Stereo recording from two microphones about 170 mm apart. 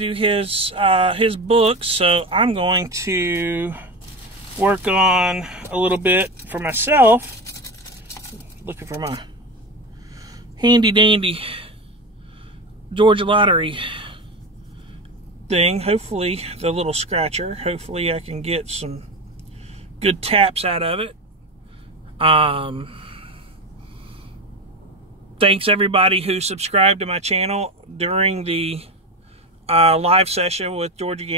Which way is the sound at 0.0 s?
35° right (ahead or behind).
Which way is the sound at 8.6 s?
15° right (ahead or behind).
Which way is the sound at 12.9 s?
30° right (ahead or behind).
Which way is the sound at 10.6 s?
25° right (ahead or behind).